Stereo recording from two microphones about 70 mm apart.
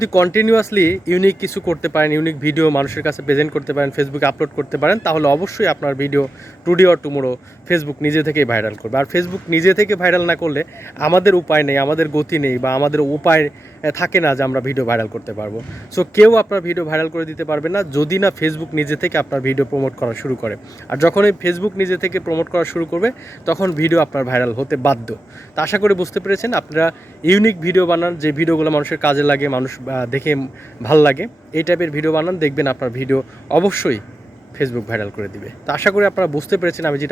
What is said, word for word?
যদি continuously unique কিছু করতে পারেন, ইউনিক ভিডিও মানুষের কাছে প্রেজেন্ট করতে পারেন, ফেসবুকে আপলোড করতে পারেন, তাহলে অবশ্যই আপনার video today or tomorrow Facebook নিজে থেকেই ভাইরাল করবে। আর ফেসবুক নিজে থেকে ভাইরাল না করলে আমাদের উপায় নেই, আমাদের গতি নেই, বা আমাদের উপায় থাকে না যে আমরা ভিডিও ভাইরাল করতে পারবো। সো কেউ আপনার ভিডিও ভাইরাল করে দিতে পারবে না যদি না ফেসবুক নিজে থেকে আপনার ভিডিও প্রমোট করা শুরু করে। আর যখনই ফেসবুক নিজে থেকে প্রমোট করা শুরু করবে তখন ভিডিও আপনার ভাইরাল হতে বাধ্য। তো আশা করি বুঝতে পেরেছেন, আপনারা ইউনিক ভিডিও বানান, যে ভিডিওগুলো মানুষের কাজে লাগে, মানুষ দেখে ভাল লাগে, এই টাইপের ভিডিও বানান, দেখবেন আপনার ভিডিও অবশ্যই ফেসবুক ভাইরাল করে দিবে। তো আশা করি আপনারা বুঝতে পেরেছেন আমি যেটা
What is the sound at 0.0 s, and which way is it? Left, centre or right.
Speech, left.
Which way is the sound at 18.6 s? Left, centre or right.
Left.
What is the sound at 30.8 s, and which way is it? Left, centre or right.
Speech, left.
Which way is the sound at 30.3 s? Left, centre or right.
Left.